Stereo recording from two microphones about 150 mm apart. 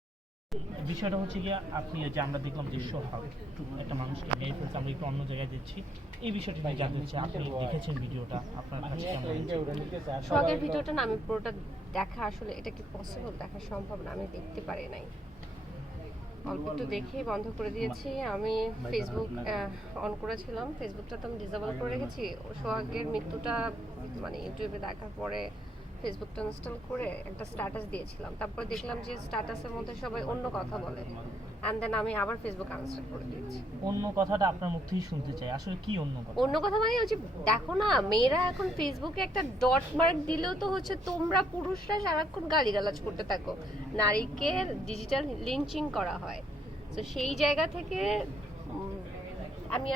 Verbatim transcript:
বিষয়টা হচ্ছে গিয়ে আপনি যে আমরা দেখলাম যে সোহাগ একটা মানুষকে মেরে ফেলছে, আমরা একটু অন্য জায়গায় দিচ্ছি, এই বিষয়টা নিয়ে জানতে চাচ্ছি। আপনি দেখেছেন ভিডিওটা, আপনার কাছে কেমন লাগছে? সোহাগের ভিডিওটা না আমি পুরোটা দেখা, আসলে এটা কি পসিবল, দেখা সম্ভব না, আমি দেখতে পারি নাই, অল্প একটু দেখেই বন্ধ করে দিয়েছি। আমি ফেসবুক অন করেছিলাম, ফেসবুকটা তো আমি ডিসেবল করে রেখেছি। সোহাগের মৃত্যুটা মানে ইউটিউবে দেখার পরে ফেসবুকটা ইনস্টল করে একটা স্ট্যাটাস দিয়েছিলাম, তারপর দেখলাম যে স্ট্যাটাসের মধ্যে সবাই অন্য কথা বলে, এন্ড দেন আমি আবার ফেসবুক আনইনস্টল করে দিয়েছি। অন্য কথাটা আপনার মুখ থেকেই শুনতে চাই, আসলে কি অন্য কথা? অন্য কথা মানে হচ্ছে দেখো না, মেয়েরা এখন ফেসবুকে একটা ডট মার্ক দিলেও তো হচ্ছে তোমরা পুরুষরা সারাক্ষণ গালিগালাজ করতে থাকো, নারীকে ডিজিটাল লিঞ্চিং করা হয়, তো সেই জায়গা থেকে আমি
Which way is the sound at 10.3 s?
5° left (ahead or behind).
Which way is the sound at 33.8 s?
20° right (ahead or behind).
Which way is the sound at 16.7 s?
Centre (ahead or behind).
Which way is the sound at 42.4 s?
30° right (ahead or behind).